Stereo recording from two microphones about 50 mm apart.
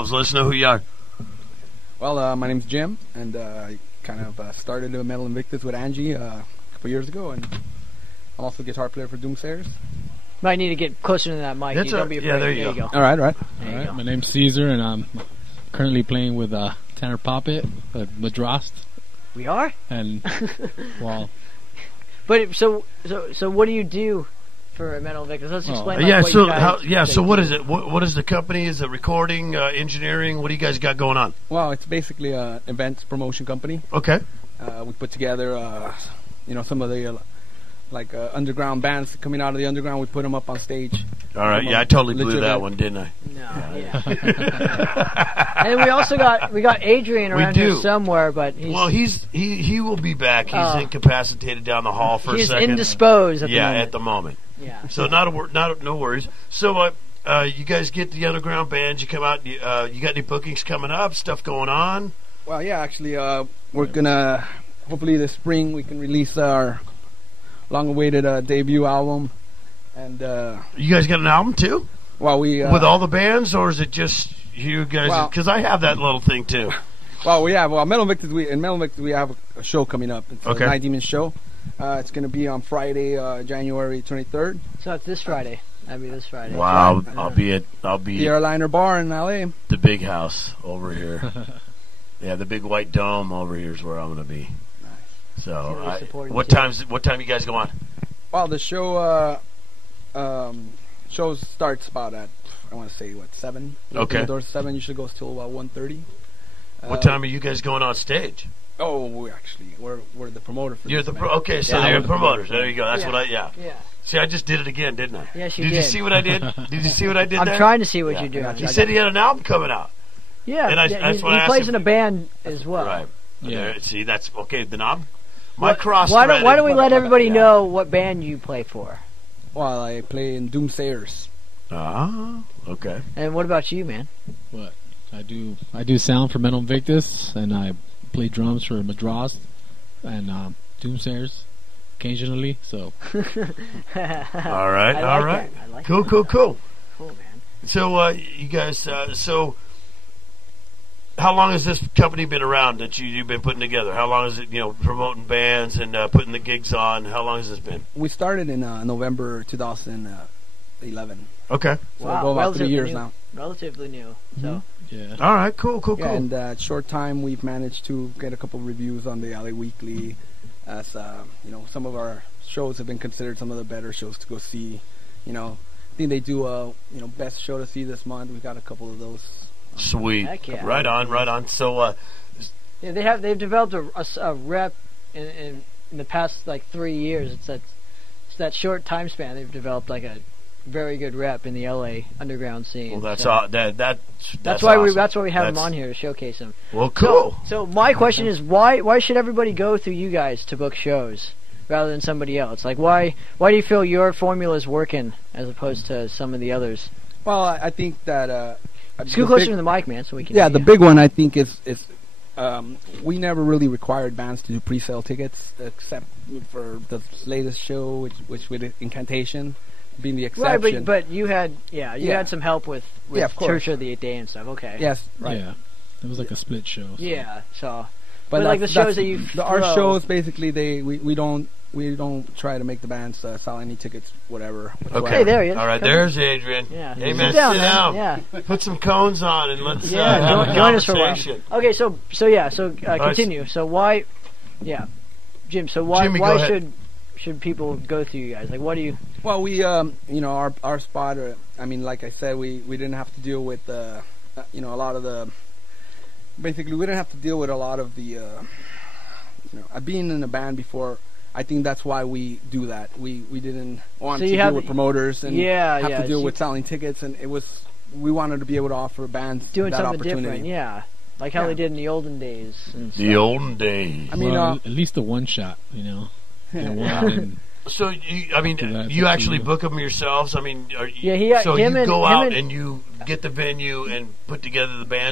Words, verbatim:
Let us know who you are. Well, uh, my name's Jim, and uh, I kind of uh, started doing Metal Invictus with Angie uh, a couple years ago, and I'm also a guitar player for Doomsayers. Might need to get closer to that mic. Don't be afraid. Yeah, there you, there go. you go. All right, all right. All right. My name's Caesar, and I'm currently playing with uh, Tanner Poppet at Madrost. We are? And, well... But, so, so, so what do you do for Metal Invictus? Let's explain oh. like, yeah, what so you guys how, Yeah, so what do. is it? What, what is the company? Is it recording, uh, engineering? What do you guys got going on? Well, it's basically an events promotion company. Okay. Uh, we put together, uh, you know, some of the... Uh, like uh, underground bands coming out of the underground, we put them up on stage. All right, yeah, I totally blew that event. one, didn't I? No, yeah. yeah. And we also got we got Adrian around here somewhere, but he's well, he's he he will be back. He's uh, incapacitated down the hall for a second. He's indisposed. At yeah, the moment. at the moment. Yeah. So not a wor- not a, no worries. So uh, uh, you guys get the underground bands. You come out. You, uh, you got any bookings coming up? Stuff going on? Well, yeah, actually, uh, we're gonna hopefully this spring we can release our long-awaited uh, debut album, and uh, you guys got an album too? Well, we uh, with all the bands, or is it just you guys? Because well, I have that little thing too. Well, we have well, Metal Invictus. We in Metal Invictus we have a, a show coming up. It's okay. a Night Demons show. Uh, it's going to be on Friday, uh, January twenty-third. So it's this Friday. That'll be this Friday. Wow, I'll, I'll be at I'll be the Airliner Bar in L A. The big house over here. Yeah, the big white dome over here is where I'm going to be. So, I, what times? What time you guys go on? Well, the show uh, um, show starts about at I want to say what seven. Okay. Doors seven. Usually goes till about one thirty. What uh, time are you guys going on stage? Oh, we actually we're we're the promoter for. You're this the pro- okay, so yeah, you're the promoters. Promoter. There you go. That's yeah. what I yeah. Yeah. See, I just did it again, didn't I? Yes, you did. Did you see what I did? Did you see what I did? I'm there? trying to see what yeah. you're doing. He said he had an album coming out. Yeah, and I, yeah that's he, what he I plays in a band as well. Right. Yeah. There, see, that's okay. Then I'm. My cross why don't Why don't we let everybody yeah. know what band you play for? Well, I play in Doomsayers. Ah, okay. And what about you, man? What I do? I do sound for Metal Invictus, and I play drums for Madrost and um, Doomsayers occasionally. So, all right, like all right, like cool, cool, cool, cool, man. So, uh, you guys, uh, so. How long has this company been around that you, you've been putting together? How long is it, you know, promoting bands and uh, putting the gigs on? How long has this been? We started in uh, November two thousand eleven. Okay. So wow. we'll go about three years new. now. Relatively new. Mm-hmm. So yeah. All right. Cool. Cool. Cool. Yeah, and uh, short time we've managed to get a couple of reviews on the L A Weekly. As uh, you know, some of our shows have been considered some of the better shows to go see. You know, I think they do a you know best show to see this month. We got a couple of those. Sweet, yeah. right on, right on. So, uh, yeah, they have they've developed a, a, a rep in, in in the past like three years. It's that it's that short time span. They've developed like a very good rep in the L A underground scene. Well, that's so, all, that, that that's, that's why awesome. we that's why we have that's, them on here to showcase them. Well, cool. So, so my question is, why why should everybody go through you guys to book shows rather than somebody else? Like, why why do you feel your formula is working as opposed to some of the others? Well, I, I think that. Uh, Scoot closer big, to the mic, man, so we can. Yeah, the you. big one I think is is um, we never really required bands to do pre-sale tickets except for the latest show, which which with Incantation being the exception. Right, but, but you had yeah you yeah. had some help with, with yeah, Church of the Eighth Day and stuff. Okay. Yes. Right. Yeah. It was like a split show. So. Yeah. So. But, but like the shows that you the, our shows basically they we, we don't. We don't try to make the bands uh, sell any tickets, whatever. whatever. Okay, hey, there he is. All right, Come there's on. Adrian. Yeah. Hey, man, sit down. Sit down. Yeah. Put some cones on and let's yeah, uh, have join, a join us for a while. Okay, so so yeah, so uh, continue. So why, yeah, Jim? So why Jimmy, why should should people go through you guys? Like, what do you? Well, we um you know our our spot. Uh, I mean, like I said, we we didn't have to deal with uh, uh you know a lot of the. Basically, we didn't have to deal with a lot of the. Uh, you know, I've been in a band before. I think that's why we do that. We we didn't want so to deal with promoters and yeah, have yeah, to deal with selling tickets, and it was we wanted to be able to offer bands doing that something opportunity. different. Yeah, like how yeah. they did in the olden days. And the stuff. olden days. I mean, well, uh, at least the one shot, you know. Yeah. So you, I mean, you actually book them yourselves. I mean, are you, yeah, he, so him you and, go out and, and you get the venue and put together the band.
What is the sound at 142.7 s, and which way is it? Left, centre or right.
A man's voice, right.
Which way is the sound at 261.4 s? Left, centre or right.
Right.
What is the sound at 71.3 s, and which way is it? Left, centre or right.
A man's voice, right.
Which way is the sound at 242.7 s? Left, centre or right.
Right.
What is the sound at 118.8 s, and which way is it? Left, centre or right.
Speech, right.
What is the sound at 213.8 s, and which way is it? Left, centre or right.
A man's voice, right.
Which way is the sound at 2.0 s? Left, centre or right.
Right.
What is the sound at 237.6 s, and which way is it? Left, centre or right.
Speech, right.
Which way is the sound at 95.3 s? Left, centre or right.
Right.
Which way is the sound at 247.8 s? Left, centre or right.
Right.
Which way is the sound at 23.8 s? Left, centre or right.
Right.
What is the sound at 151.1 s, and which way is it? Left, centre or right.
A man's voice, right.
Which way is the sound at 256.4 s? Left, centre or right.
Right.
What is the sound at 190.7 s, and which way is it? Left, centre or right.
Speech, right.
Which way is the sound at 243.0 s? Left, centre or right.
Right.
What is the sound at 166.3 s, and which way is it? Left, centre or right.
Speech, right.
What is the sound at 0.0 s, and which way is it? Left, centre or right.
Speech, right.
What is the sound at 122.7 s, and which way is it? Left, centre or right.
Speech, right.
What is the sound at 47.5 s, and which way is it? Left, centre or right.
A man's voice, right.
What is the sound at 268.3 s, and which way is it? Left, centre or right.
A man's voice, right.